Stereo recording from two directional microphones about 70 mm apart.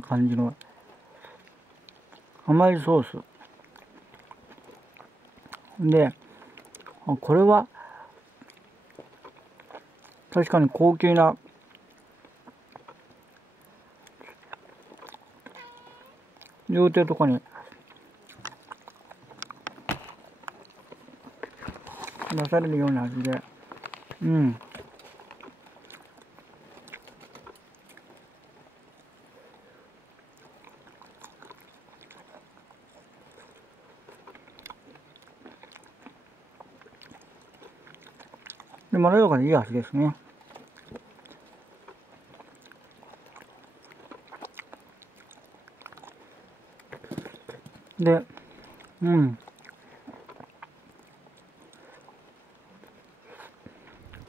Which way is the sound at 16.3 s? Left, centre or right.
Right.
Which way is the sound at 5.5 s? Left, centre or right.
Right.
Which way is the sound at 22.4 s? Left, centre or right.
Right.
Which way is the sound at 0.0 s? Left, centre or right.
Right.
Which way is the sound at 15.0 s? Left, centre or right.
Right.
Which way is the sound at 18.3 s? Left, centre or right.
Right.